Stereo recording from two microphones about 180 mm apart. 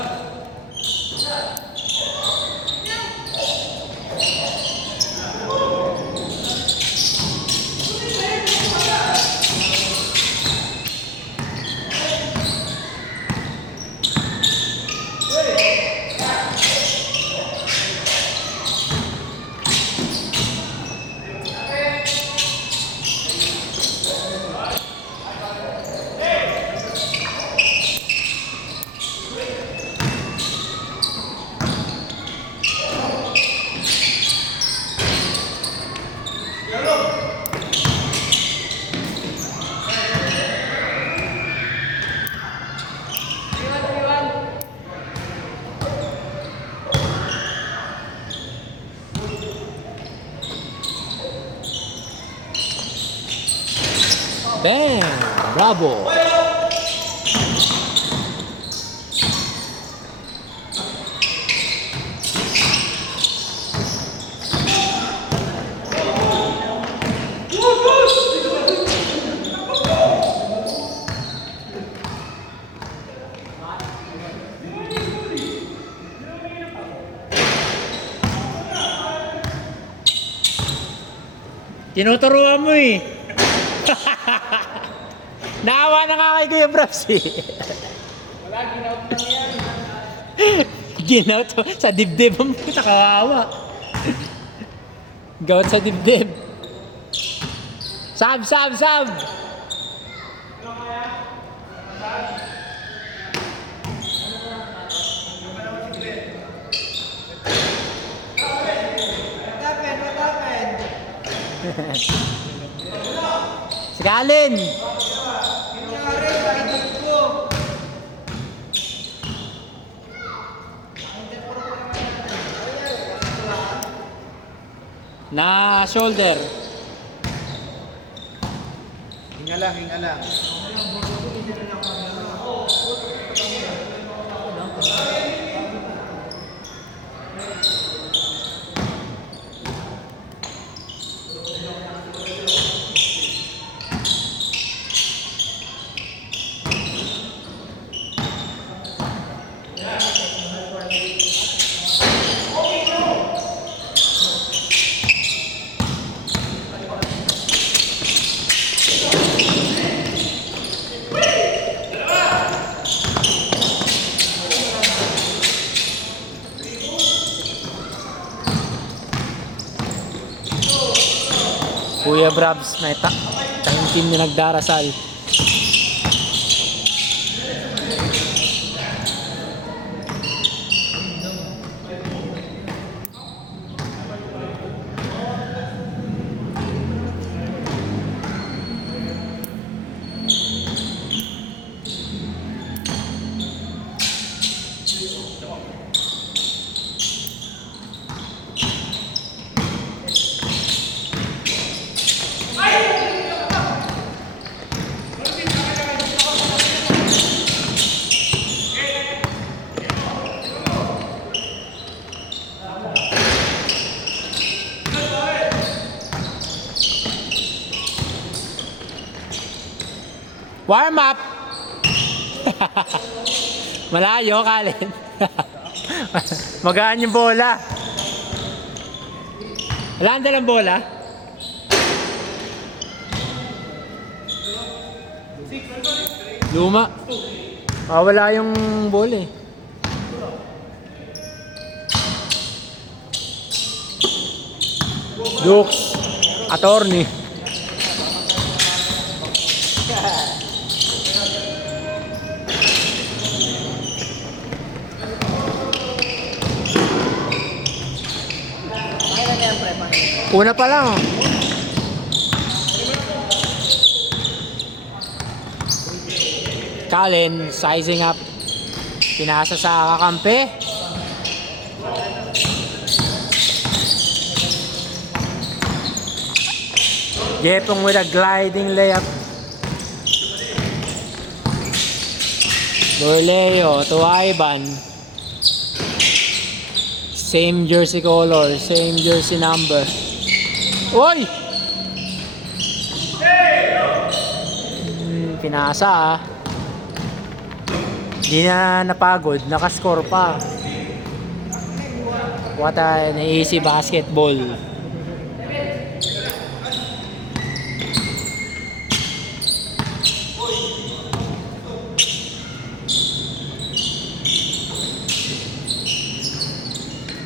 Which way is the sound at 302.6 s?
20° left (ahead or behind).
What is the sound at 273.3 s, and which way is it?
Basketball bounce, 15° left (ahead or behind).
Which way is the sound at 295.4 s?
20° left (ahead or behind).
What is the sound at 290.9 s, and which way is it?
Speech, 25° right (ahead or behind).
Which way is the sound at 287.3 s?
35° right (ahead or behind).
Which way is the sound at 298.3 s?
15° left (ahead or behind).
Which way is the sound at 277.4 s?
15° left (ahead or behind).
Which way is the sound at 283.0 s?
30° right (ahead or behind).